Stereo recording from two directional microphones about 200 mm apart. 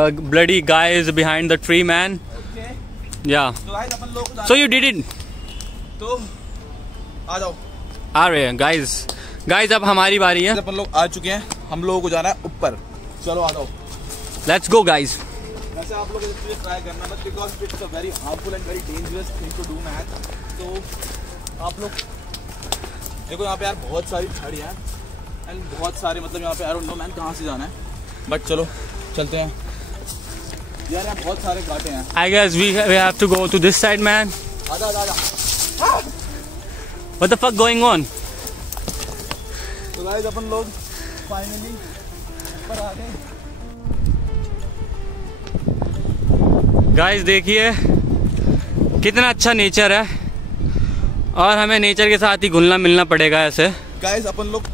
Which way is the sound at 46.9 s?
5° right (ahead or behind).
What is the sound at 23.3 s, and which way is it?
Speech, centre (ahead or behind).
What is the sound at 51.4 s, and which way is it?
Speech, centre (ahead or behind).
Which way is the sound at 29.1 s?
30° right (ahead or behind).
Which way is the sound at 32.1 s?
5° right (ahead or behind).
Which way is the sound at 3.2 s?
Centre (ahead or behind).